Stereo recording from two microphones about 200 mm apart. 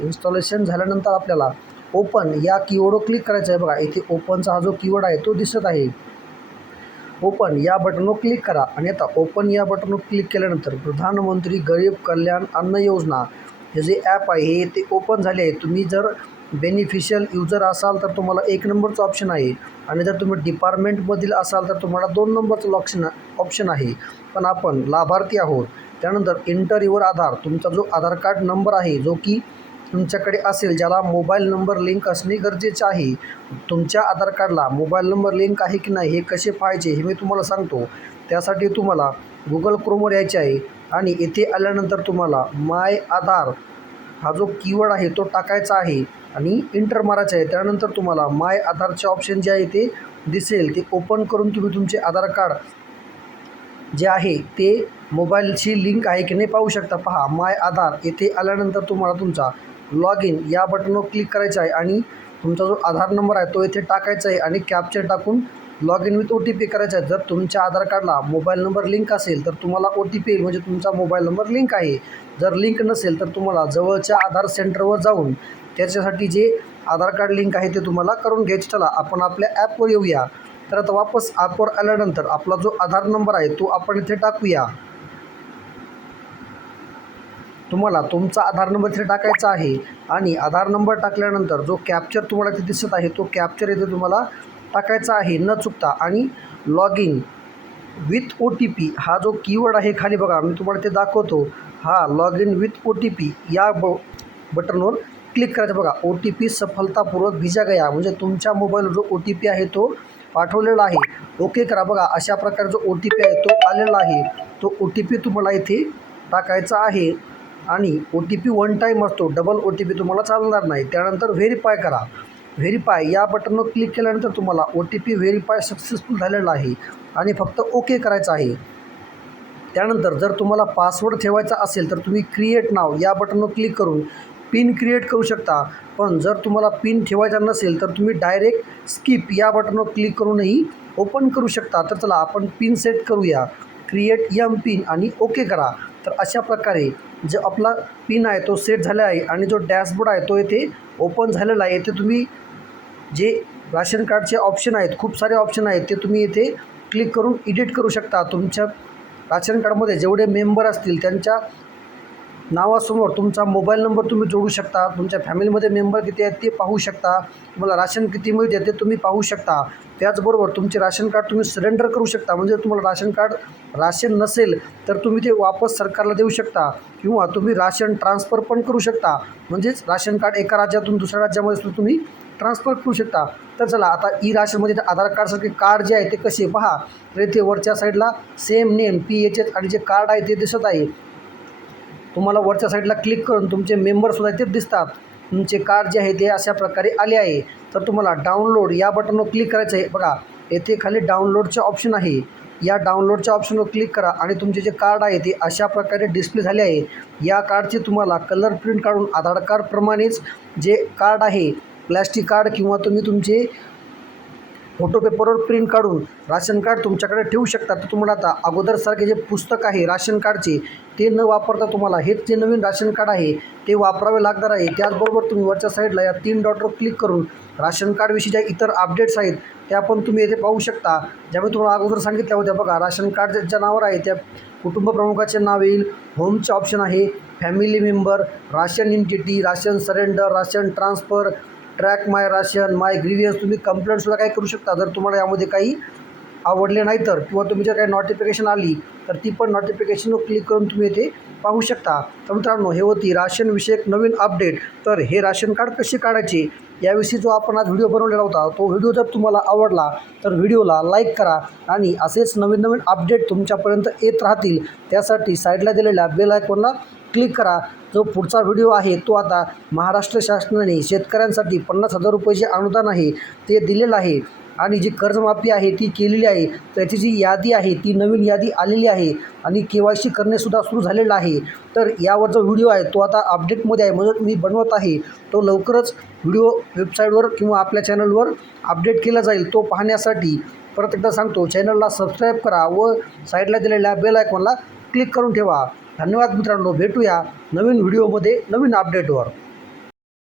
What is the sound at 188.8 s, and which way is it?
Speech, 25° right (ahead or behind).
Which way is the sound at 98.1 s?
10° left (ahead or behind).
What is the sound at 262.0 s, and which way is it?
Speech, 30° left (ahead or behind).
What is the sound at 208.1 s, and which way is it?
Speech, 15° left (ahead or behind).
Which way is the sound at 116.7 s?
10° left (ahead or behind).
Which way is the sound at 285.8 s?
20° left (ahead or behind).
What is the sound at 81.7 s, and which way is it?
Speech, 15° left (ahead or behind).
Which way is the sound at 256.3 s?
35° right (ahead or behind).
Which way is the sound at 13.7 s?
15° left (ahead or behind).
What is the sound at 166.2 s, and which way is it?
Speech, 30° right (ahead or behind).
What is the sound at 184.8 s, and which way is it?
Speech, 15° left (ahead or behind).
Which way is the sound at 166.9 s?
15° left (ahead or behind).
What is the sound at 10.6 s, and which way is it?
Speech, centre (ahead or behind).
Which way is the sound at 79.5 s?
5° right (ahead or behind).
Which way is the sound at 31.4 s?
30° right (ahead or behind).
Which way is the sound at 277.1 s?
25° left (ahead or behind).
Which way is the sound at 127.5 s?
Centre (ahead or behind).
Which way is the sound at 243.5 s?
5° left (ahead or behind).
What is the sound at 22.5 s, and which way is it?
Speech, centre (ahead or behind).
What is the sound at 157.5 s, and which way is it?
Speech, 15° left (ahead or behind).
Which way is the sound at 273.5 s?
30° left (ahead or behind).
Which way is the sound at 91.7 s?
5° right (ahead or behind).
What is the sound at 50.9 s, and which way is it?
Speech, 5° right (ahead or behind).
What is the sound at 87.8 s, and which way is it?
Speech, 10° left (ahead or behind).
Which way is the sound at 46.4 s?
Centre (ahead or behind).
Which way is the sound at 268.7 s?
30° left (ahead or behind).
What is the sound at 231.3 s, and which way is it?
A man's voice, 10° left (ahead or behind).